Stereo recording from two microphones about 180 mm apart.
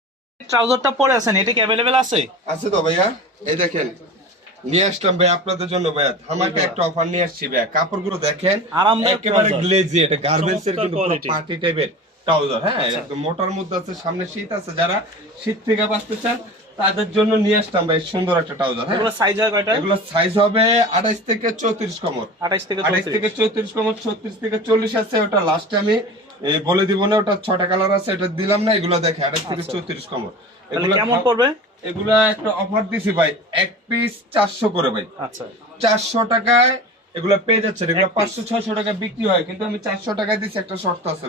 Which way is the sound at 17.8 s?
30° right (ahead or behind).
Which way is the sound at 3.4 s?
45° right (ahead or behind).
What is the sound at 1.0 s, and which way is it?
A man's voice, 20° right (ahead or behind).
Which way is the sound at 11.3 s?
25° right (ahead or behind).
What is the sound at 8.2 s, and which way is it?
A man's voice, 35° right (ahead or behind).